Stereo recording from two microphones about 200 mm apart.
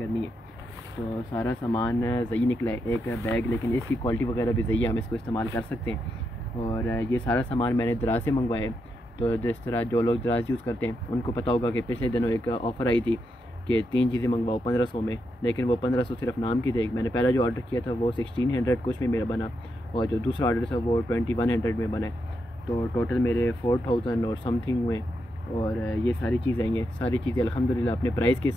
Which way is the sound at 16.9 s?
15° left (ahead or behind).